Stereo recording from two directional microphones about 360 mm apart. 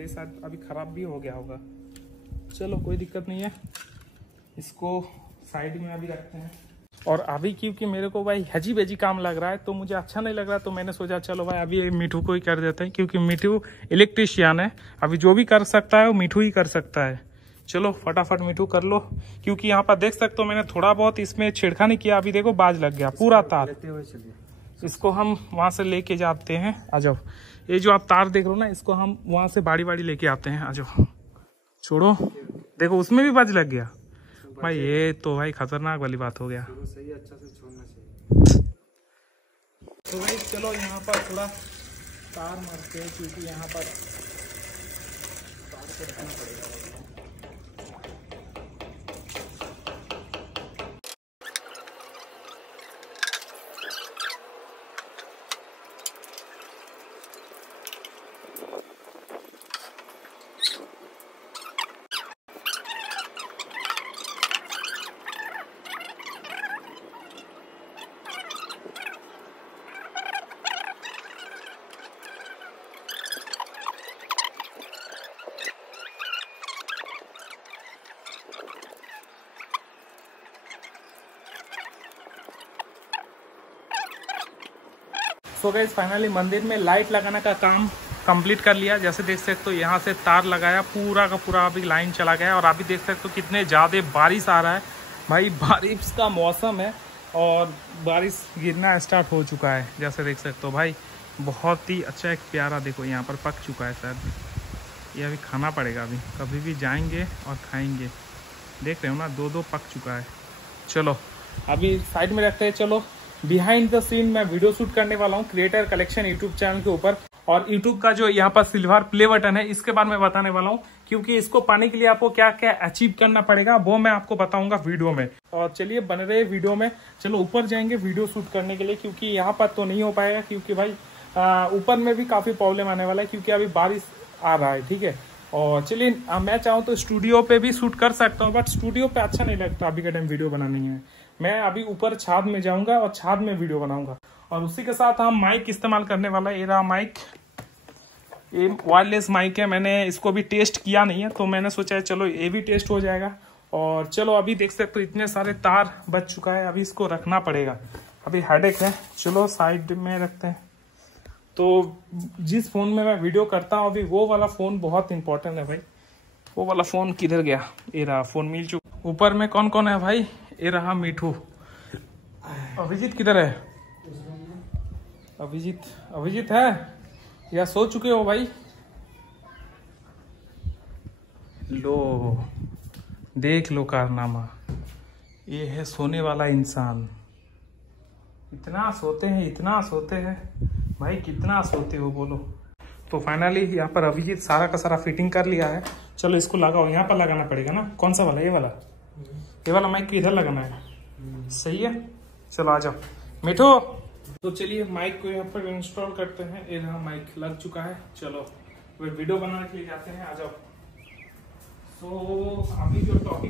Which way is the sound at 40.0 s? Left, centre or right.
Centre.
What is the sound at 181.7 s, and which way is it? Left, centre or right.
Speech, centre.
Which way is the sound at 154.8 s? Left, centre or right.
Centre.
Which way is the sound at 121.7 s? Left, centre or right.
Centre.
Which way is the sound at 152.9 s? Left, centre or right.
Centre.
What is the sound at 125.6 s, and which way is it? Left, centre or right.
Speech, centre.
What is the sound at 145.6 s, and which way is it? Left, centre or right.
Speech, centre.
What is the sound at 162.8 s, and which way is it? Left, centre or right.
Speech, centre.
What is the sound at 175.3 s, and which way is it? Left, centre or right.
Speech, centre.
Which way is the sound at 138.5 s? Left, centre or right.
Right.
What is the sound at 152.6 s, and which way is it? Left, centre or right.
Speech, right.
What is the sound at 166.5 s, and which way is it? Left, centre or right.
Speech, centre.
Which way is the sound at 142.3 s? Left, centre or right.
Centre.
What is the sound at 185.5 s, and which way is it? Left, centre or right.
Speech, centre.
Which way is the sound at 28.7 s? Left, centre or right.
Centre.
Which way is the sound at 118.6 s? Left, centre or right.
Centre.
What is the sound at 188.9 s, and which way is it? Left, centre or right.
Speech, centre.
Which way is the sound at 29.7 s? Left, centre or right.
Centre.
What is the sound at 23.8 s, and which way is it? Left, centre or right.
Speech, centre.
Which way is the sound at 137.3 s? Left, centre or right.
Centre.